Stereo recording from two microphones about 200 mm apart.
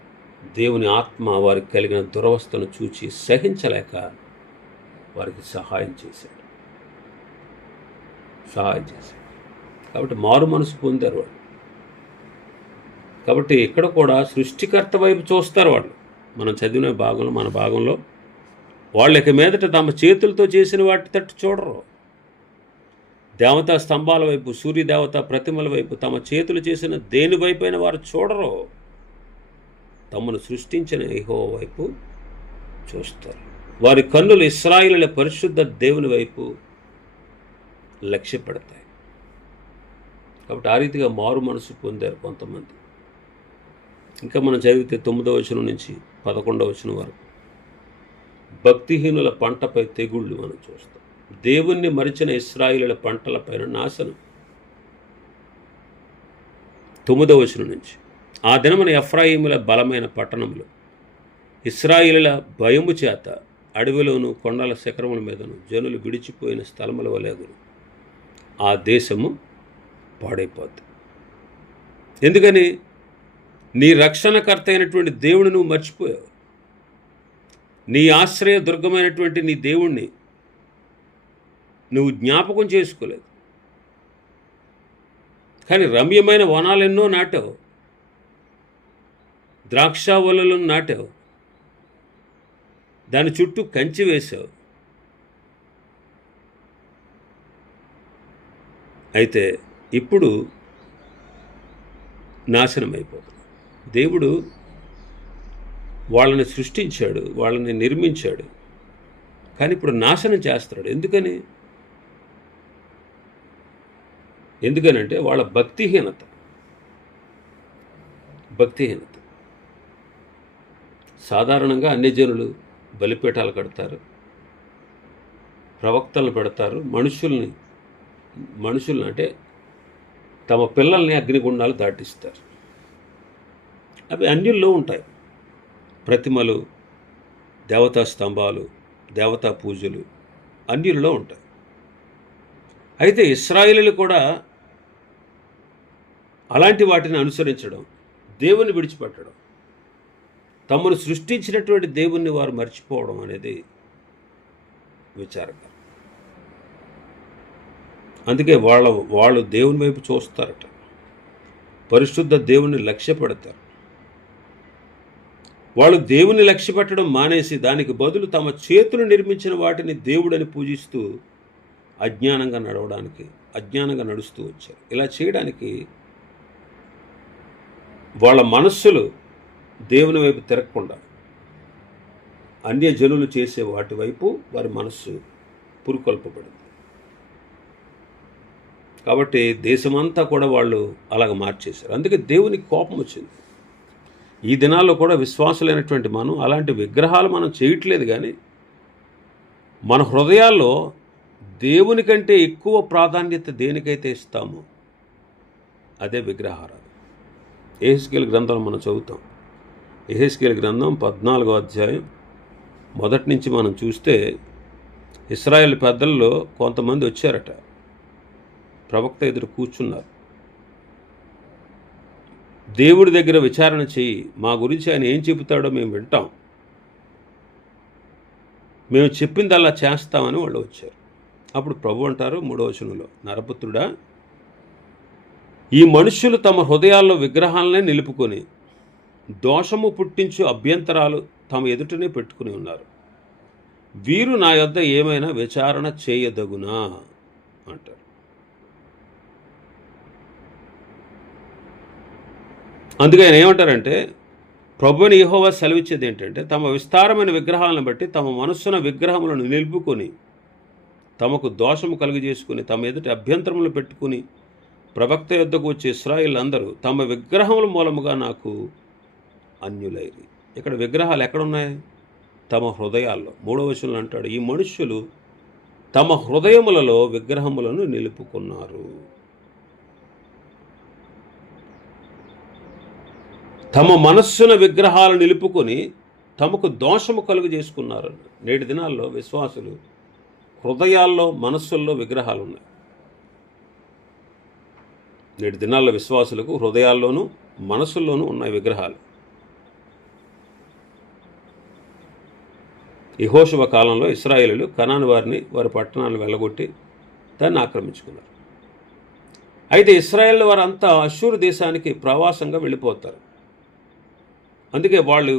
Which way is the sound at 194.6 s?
30° right (ahead or behind).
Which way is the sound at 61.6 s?
35° right (ahead or behind).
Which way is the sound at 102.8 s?
45° right (ahead or behind).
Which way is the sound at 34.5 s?
35° right (ahead or behind).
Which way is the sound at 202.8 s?
25° right (ahead or behind).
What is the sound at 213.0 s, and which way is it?
A man's voice, 25° right (ahead or behind).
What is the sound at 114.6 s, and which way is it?
Speech, 40° right (ahead or behind).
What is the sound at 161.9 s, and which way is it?
Speech, 40° right (ahead or behind).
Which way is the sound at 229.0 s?
30° right (ahead or behind).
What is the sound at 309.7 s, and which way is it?
A man's voice, 30° right (ahead or behind).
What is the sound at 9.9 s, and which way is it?
Speech, 30° right (ahead or behind).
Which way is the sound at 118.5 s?
35° right (ahead or behind).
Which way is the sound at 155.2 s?
35° right (ahead or behind).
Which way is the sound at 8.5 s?
30° right (ahead or behind).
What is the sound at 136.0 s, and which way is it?
A man's voice, 45° right (ahead or behind).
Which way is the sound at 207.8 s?
25° right (ahead or behind).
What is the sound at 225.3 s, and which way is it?
Speech, 25° right (ahead or behind).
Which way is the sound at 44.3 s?
35° right (ahead or behind).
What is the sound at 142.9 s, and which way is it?
A man's voice, 50° right (ahead or behind).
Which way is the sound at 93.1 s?
40° right (ahead or behind).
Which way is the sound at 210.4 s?
25° right (ahead or behind).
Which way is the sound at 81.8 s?
35° right (ahead or behind).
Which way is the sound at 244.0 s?
25° right (ahead or behind).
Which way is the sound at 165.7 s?
50° right (ahead or behind).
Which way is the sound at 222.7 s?
30° right (ahead or behind).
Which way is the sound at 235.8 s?
35° right (ahead or behind).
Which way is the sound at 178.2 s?
35° right (ahead or behind).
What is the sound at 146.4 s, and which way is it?
A man's voice, 45° right (ahead or behind).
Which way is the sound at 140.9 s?
35° right (ahead or behind).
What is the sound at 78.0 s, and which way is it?
Speech, 45° right (ahead or behind).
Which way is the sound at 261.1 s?
30° right (ahead or behind).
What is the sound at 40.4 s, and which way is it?
Speech, 35° right (ahead or behind).